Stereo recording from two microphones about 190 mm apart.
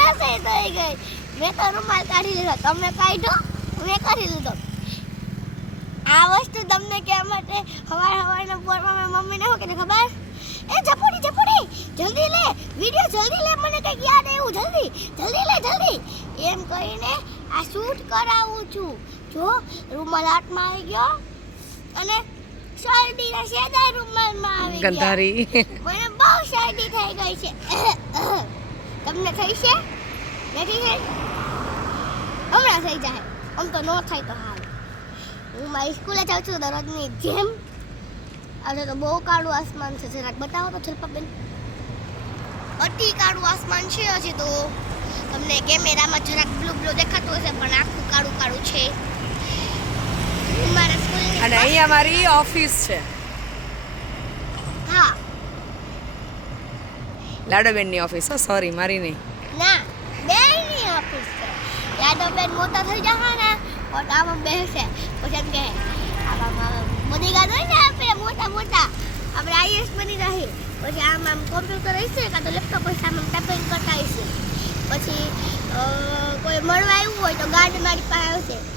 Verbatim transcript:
થઈ ગઈ. મેં તો રૂમાલ કાઢી લીધો, તમે કાઢો, મેં કાઢી લીધો. આ વસ્તુ તમને કહેવા માટે હવાર હવારના પોરમાં મેં મમ્મીને શું કીધું ખબર? એ જપોડી જપોડી જલ્દી લે, વિડિયો જલ્દી લે, મને કંઈક યાદ આવ્યું, જલ્દી જલ્દી લે જલ્દી એમ કહીને આ શૂટ કરાવું છું. જો રૂમાલ હાથમાં આવી ગયો અને શરદીના સેદા રૂમાલમાં આવી ગયા. ગંધારી મને બહુ શરદી થઈ ગઈ છે. તમને થઈ છે? નથી થઈ? હમણાં થઈ જાય. આમ તો ન થાય તો હાલ. હું મારી સ્કૂલે જાઉં છું દરરોજની જેમ. આજે તો બહુ કાળું આસમાન છે, જરાક બતાવો તો શિલ્પાબેન. અતિ કાળું આસમાન છે. હજી તો તમને કેમેરામાં જરાક બ્લુ બ્લુ દેખાતું હશે, પણ આખું કાળું કાળું છે. મારા સ્કૂલની અને અહીંયા મારી ઓફિસ છે. હા, લાડોબેનની ઓફિસ. હો સોરી, મારી નહીં. ના, બેની ઓફિસ છે. લાડોબેન મોટા થઈ જશે ને તો આમાં બેસે, પછી એમ કહે આમાં બની ગયા હોય ને આપણે મોટા મોટા આપણે આઈએસ બની રહી. પછી આમ આમ કોમ્પ્યુટર હશે કાં તો લેપટોપ હશે, આમ ટાઈપિંગ કરતા હશે. પછી કોઈ મળવા આવ્યું હોય તો ગાર્ડ મારી પાસે આવશે.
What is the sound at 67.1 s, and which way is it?
A child's voice, 30° left (ahead or behind).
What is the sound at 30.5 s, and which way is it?
A child's voice, 30° left (ahead or behind).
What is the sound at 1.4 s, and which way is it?
A child's voice, 25° left (ahead or behind).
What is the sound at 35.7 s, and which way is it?
A child's voice, 25° left (ahead or behind).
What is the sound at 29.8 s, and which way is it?
Vehicle, 55° left (ahead or behind).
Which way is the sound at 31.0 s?
40° left (ahead or behind).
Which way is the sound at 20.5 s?
25° left (ahead or behind).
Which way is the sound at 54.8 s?
45° left (ahead or behind).